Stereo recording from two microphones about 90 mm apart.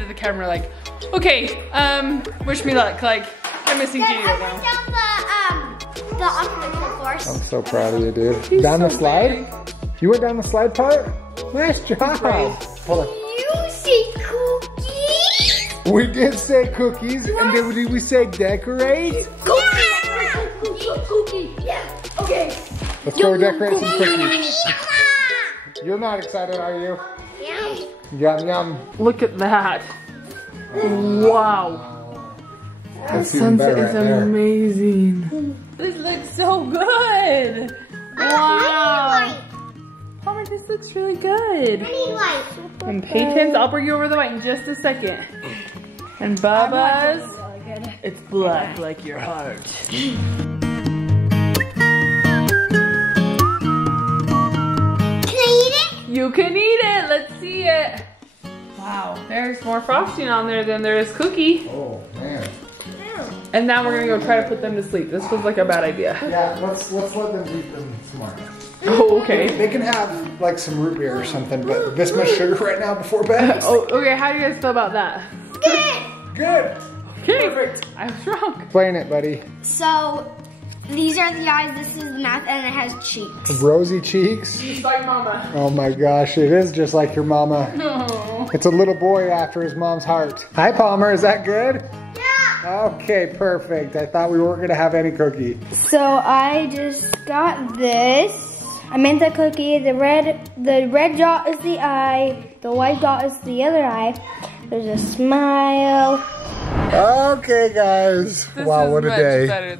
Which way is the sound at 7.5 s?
25° left (ahead or behind).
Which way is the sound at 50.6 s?
Centre (ahead or behind).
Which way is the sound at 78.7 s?
15° left (ahead or behind).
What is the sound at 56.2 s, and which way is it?
A woman's voice, 15° right (ahead or behind).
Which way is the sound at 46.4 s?
30° right (ahead or behind).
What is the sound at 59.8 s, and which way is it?
Speech, 15° right (ahead or behind).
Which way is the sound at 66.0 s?
15° right (ahead or behind).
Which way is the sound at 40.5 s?
25° right (ahead or behind).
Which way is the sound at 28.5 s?
20° left (ahead or behind).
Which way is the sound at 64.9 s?
Centre (ahead or behind).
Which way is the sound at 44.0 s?
25° right (ahead or behind).